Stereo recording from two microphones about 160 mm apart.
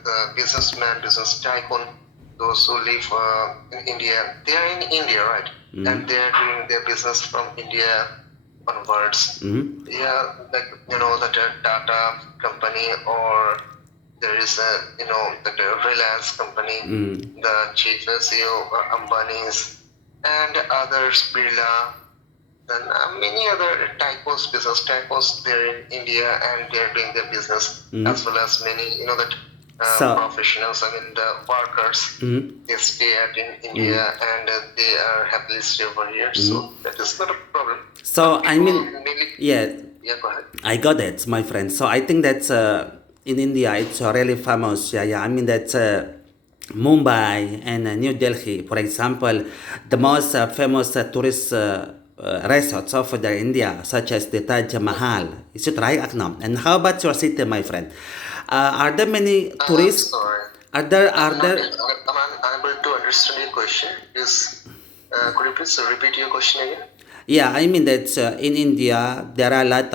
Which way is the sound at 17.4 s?
40° left (ahead or behind).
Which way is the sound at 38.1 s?
5° right (ahead or behind).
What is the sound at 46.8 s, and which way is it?
Speech, 10° right (ahead or behind).